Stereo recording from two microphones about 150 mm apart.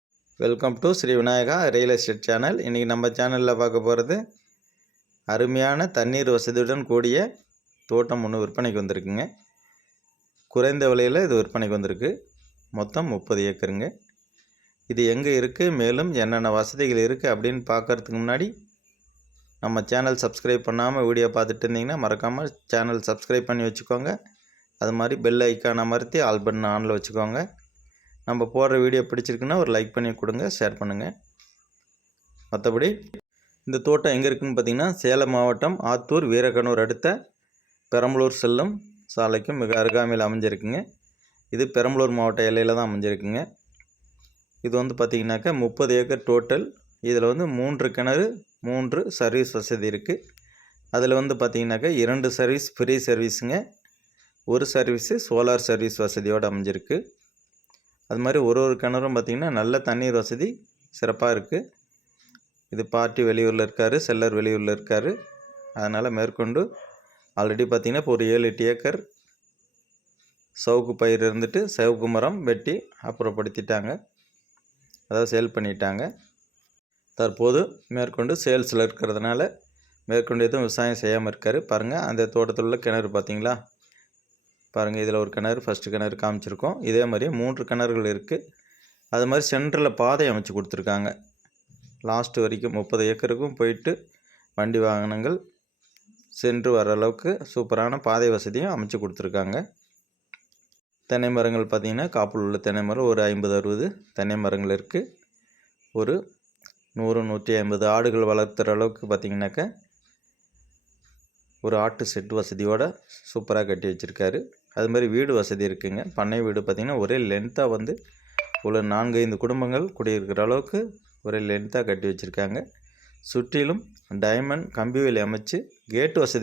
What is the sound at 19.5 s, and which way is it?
Speech, 20° right (ahead or behind).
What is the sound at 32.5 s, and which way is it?
Speech, 20° right (ahead or behind).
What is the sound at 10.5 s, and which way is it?
Speech, 20° right (ahead or behind).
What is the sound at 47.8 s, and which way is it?
Speech, 20° right (ahead or behind).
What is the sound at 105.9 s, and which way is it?
Speech, 20° right (ahead or behind).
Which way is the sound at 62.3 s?
20° right (ahead or behind).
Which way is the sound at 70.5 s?
15° right (ahead or behind).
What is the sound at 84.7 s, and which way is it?
Speech, 20° right (ahead or behind).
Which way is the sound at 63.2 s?
20° right (ahead or behind).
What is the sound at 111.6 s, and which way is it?
Speech, 20° right (ahead or behind).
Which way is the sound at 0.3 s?
25° right (ahead or behind).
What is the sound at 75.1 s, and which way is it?
Speech, 15° right (ahead or behind).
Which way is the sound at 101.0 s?
20° right (ahead or behind).